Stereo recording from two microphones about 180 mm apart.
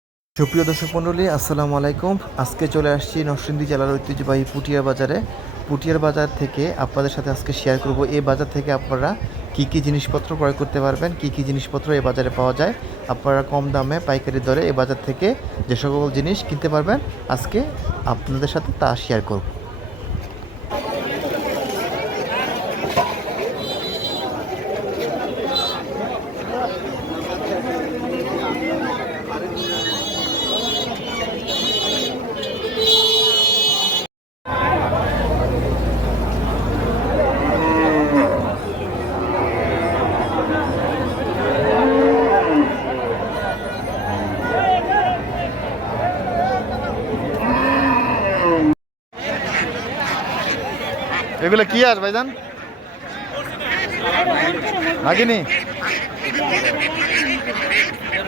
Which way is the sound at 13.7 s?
10° right (ahead or behind).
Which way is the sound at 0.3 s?
15° right (ahead or behind).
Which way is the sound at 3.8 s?
10° right (ahead or behind).